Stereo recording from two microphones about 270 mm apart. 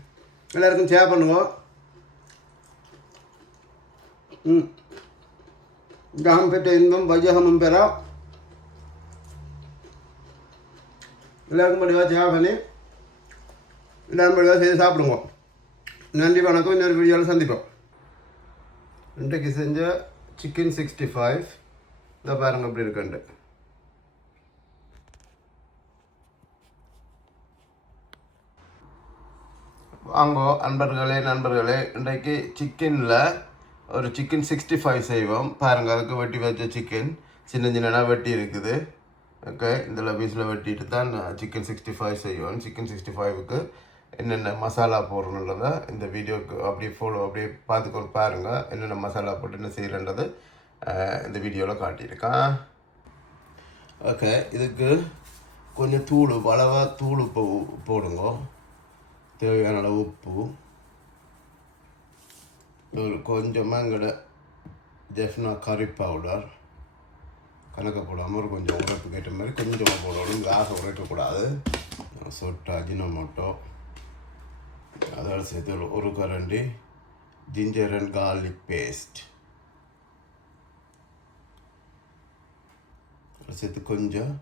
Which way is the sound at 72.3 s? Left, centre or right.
Left.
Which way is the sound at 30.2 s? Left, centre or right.
Centre.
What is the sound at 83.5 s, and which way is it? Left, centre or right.
Speech, left.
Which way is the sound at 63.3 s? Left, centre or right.
Left.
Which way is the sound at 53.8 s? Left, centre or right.
Left.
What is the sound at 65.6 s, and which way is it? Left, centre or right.
Speech, left.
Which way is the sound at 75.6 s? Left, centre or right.
Left.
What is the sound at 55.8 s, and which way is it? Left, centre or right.
Speech, left.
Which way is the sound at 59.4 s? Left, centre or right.
Left.